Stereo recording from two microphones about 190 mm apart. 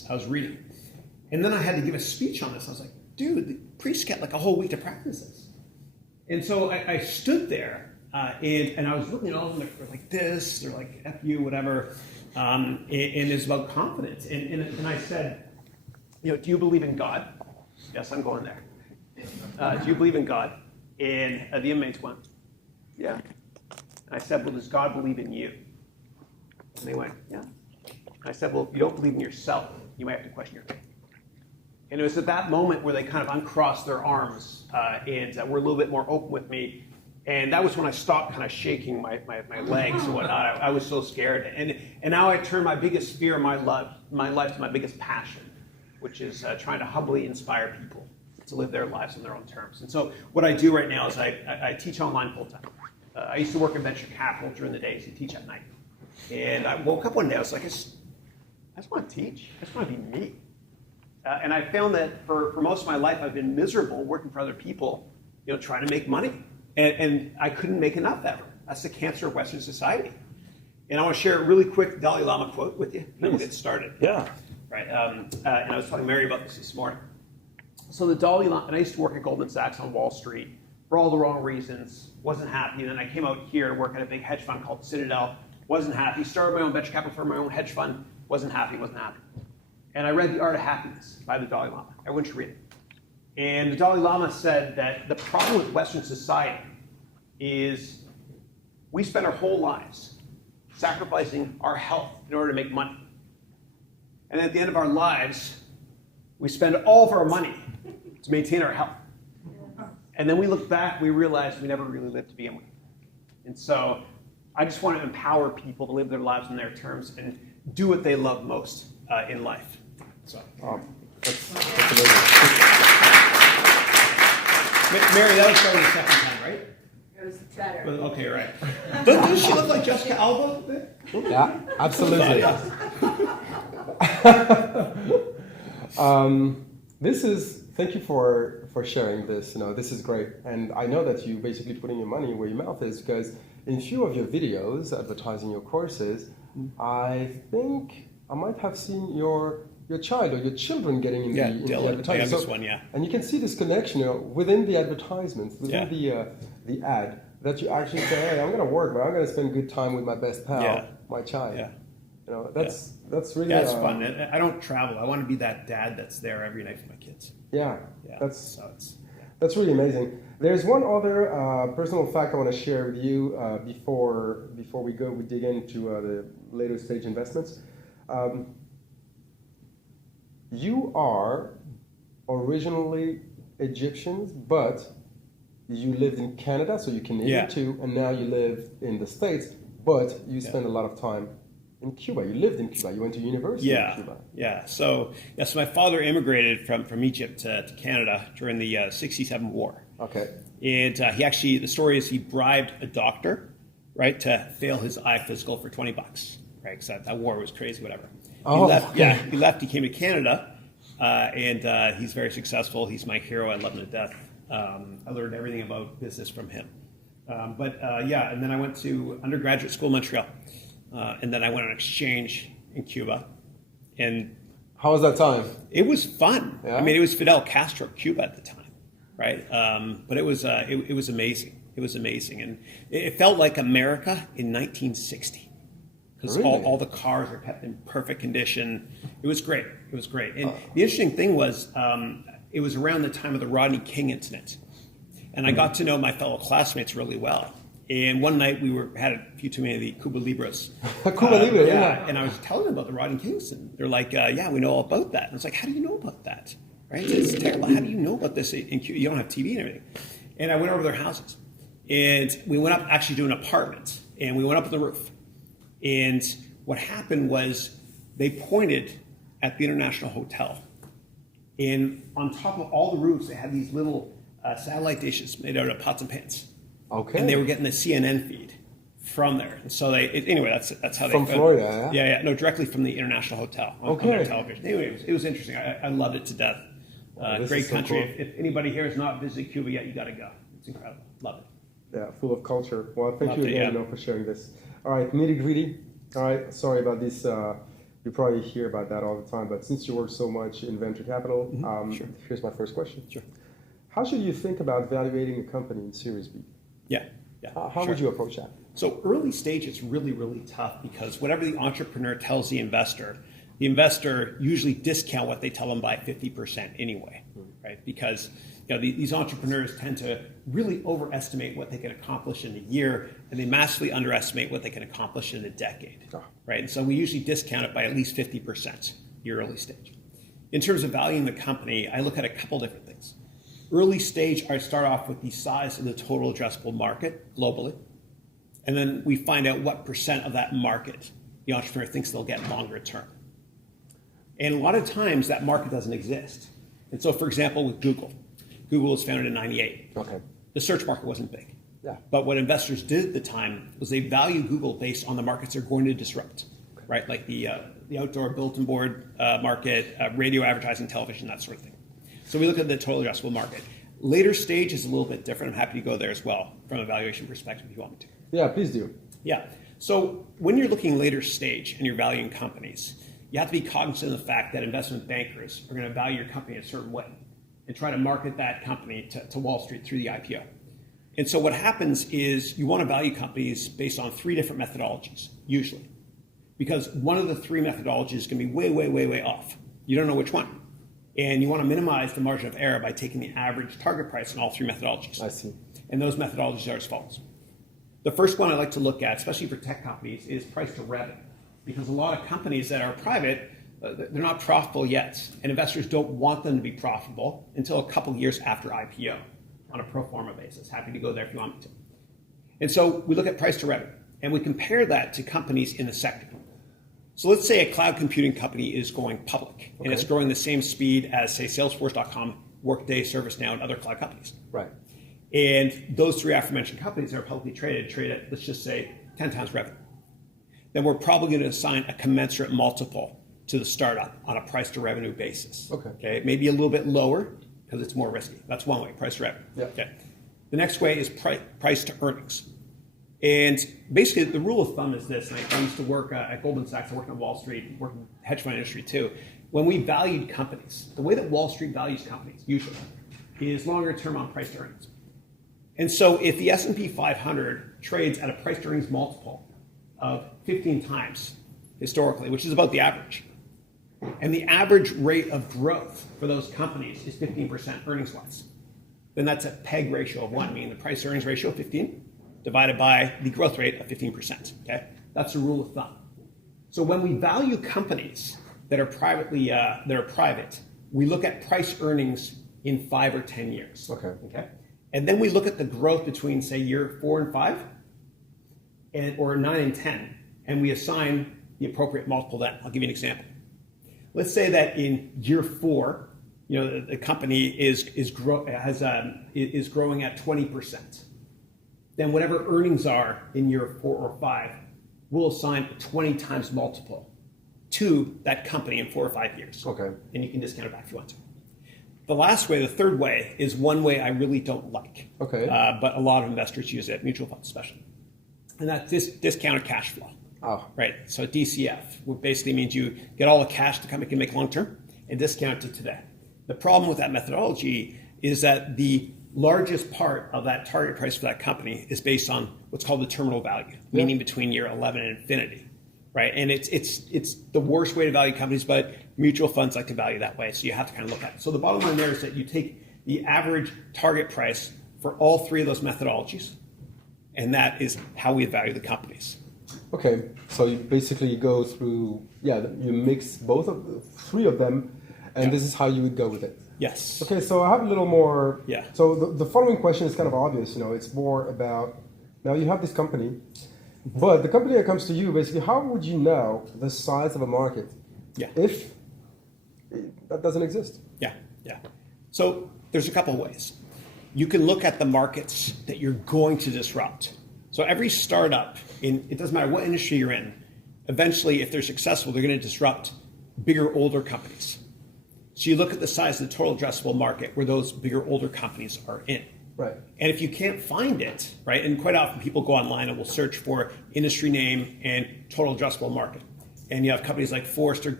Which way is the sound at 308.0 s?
30° left (ahead or behind).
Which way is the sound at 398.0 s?
55° left (ahead or behind).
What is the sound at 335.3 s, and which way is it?
Speech, 50° left (ahead or behind).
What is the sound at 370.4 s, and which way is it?
Speech, 55° left (ahead or behind).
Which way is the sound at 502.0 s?
55° left (ahead or behind).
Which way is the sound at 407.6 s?
50° left (ahead or behind).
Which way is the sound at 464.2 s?
55° left (ahead or behind).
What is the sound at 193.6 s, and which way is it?
Speech, 55° left (ahead or behind).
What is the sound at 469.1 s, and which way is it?
Speech, 50° left (ahead or behind).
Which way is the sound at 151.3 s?
50° left (ahead or behind).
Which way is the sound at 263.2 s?
50° left (ahead or behind).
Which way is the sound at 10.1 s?
45° left (ahead or behind).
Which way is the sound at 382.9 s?
50° left (ahead or behind).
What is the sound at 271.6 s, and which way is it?
Speech, 55° left (ahead or behind).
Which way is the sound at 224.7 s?
30° left (ahead or behind).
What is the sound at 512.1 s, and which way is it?
Speech, 50° left (ahead or behind).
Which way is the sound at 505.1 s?
50° left (ahead or behind).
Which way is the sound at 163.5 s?
50° left (ahead or behind).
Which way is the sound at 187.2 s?
55° left (ahead or behind).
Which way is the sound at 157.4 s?
30° left (ahead or behind).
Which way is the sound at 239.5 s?
50° left (ahead or behind).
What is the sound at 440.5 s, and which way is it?
Speech, 50° left (ahead or behind).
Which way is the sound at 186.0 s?
30° left (ahead or behind).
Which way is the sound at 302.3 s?
30° left (ahead or behind).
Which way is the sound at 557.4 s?
25° left (ahead or behind).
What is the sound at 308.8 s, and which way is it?
Speech, 55° left (ahead or behind).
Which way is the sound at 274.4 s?
50° left (ahead or behind).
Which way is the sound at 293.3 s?
50° left (ahead or behind).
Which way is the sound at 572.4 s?
50° left (ahead or behind).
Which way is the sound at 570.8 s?
55° left (ahead or behind).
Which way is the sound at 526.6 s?
50° left (ahead or behind).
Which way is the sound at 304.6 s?
30° left (ahead or behind).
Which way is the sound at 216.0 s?
55° left (ahead or behind).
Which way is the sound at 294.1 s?
35° left (ahead or behind).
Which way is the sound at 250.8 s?
30° left (ahead or behind).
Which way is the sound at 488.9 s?
50° left (ahead or behind).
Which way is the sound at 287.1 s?
50° left (ahead or behind).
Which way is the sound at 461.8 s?
50° left (ahead or behind).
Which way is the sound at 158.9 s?
30° left (ahead or behind).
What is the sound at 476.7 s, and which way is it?
Speech, 55° left (ahead or behind).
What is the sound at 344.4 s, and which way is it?
Speech, 55° left (ahead or behind).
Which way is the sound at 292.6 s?
30° left (ahead or behind).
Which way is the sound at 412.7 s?
50° left (ahead or behind).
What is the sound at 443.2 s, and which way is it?
Speech, 50° left (ahead or behind).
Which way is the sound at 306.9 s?
50° left (ahead or behind).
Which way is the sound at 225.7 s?
50° left (ahead or behind).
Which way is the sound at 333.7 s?
55° left (ahead or behind).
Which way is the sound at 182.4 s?
35° left (ahead or behind).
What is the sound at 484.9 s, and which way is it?
A man's voice, 55° left (ahead or behind).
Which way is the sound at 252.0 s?
55° left (ahead or behind).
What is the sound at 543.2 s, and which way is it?
Speech, 55° left (ahead or behind).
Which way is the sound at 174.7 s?
10° left (ahead or behind).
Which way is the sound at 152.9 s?
30° left (ahead or behind).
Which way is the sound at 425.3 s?
50° left (ahead or behind).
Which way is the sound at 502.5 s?
50° left (ahead or behind).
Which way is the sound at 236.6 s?
50° left (ahead or behind).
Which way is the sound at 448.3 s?
50° left (ahead or behind).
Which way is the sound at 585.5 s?
50° left (ahead or behind).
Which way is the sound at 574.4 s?
50° left (ahead or behind).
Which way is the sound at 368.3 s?
30° left (ahead or behind).